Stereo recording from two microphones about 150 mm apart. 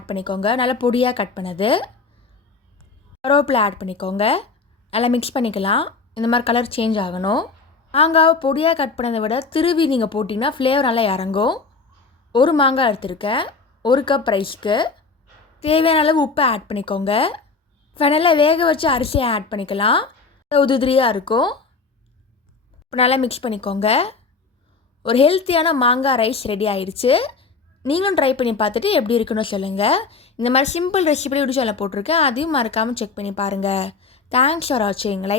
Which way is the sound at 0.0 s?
40° left (ahead or behind).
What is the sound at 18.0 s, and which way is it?
A woman's voice, 40° left (ahead or behind).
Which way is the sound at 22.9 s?
40° left (ahead or behind).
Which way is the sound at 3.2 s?
40° left (ahead or behind).